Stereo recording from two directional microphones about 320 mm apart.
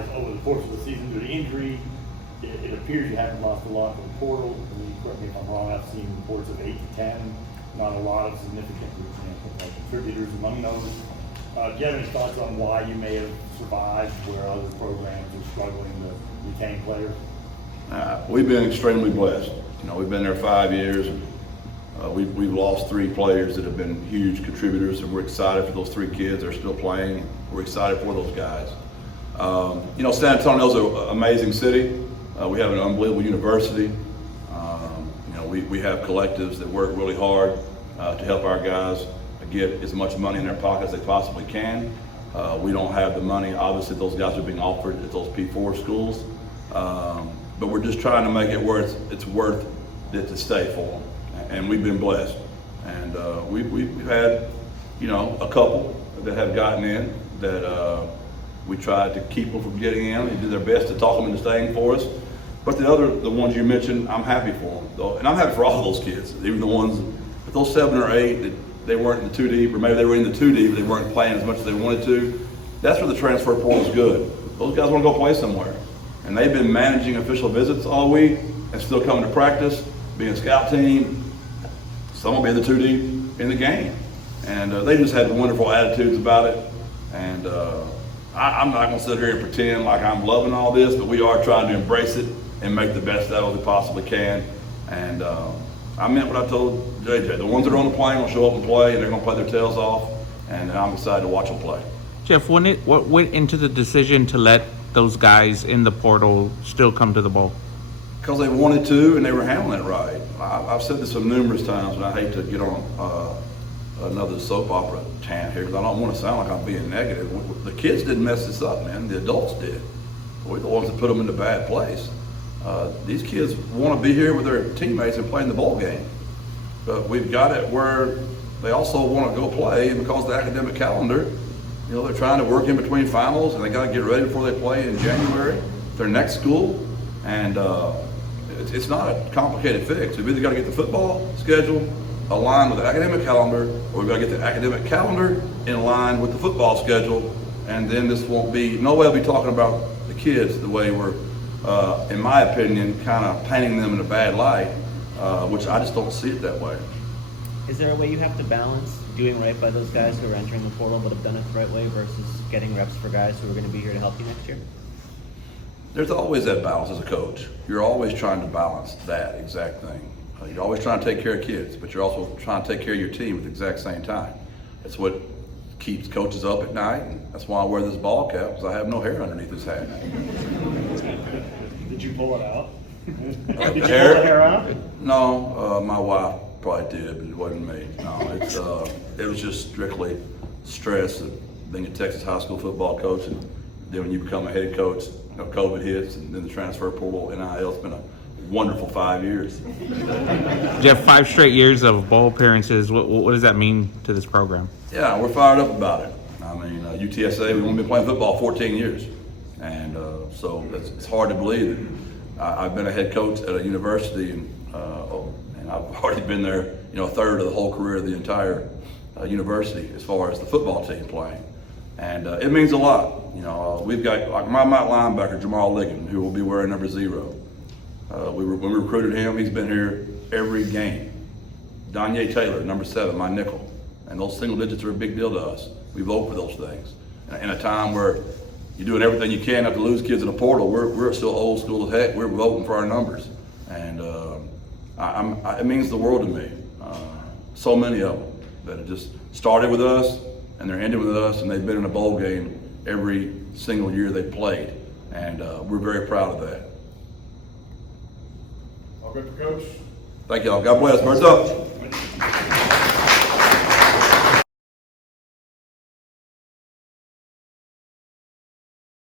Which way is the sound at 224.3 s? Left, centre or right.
Centre.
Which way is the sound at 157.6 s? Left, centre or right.
Left.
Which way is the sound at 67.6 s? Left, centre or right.
Centre.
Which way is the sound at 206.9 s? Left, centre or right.
Centre.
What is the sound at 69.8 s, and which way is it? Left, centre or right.
A man's voice, centre.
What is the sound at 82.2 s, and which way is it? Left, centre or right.
A man's voice, centre.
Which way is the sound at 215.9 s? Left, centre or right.
Centre.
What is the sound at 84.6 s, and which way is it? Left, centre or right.
A man's voice, centre.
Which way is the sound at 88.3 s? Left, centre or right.
Centre.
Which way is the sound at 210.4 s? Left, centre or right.
Centre.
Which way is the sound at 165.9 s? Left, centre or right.
Centre.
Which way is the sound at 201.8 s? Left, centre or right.
Left.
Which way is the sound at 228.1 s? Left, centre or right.
Centre.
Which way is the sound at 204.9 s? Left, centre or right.
Centre.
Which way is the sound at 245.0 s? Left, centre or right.
Centre.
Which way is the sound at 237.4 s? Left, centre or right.
Centre.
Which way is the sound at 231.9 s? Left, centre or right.
Centre.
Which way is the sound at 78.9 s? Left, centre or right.
Centre.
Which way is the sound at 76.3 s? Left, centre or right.
Centre.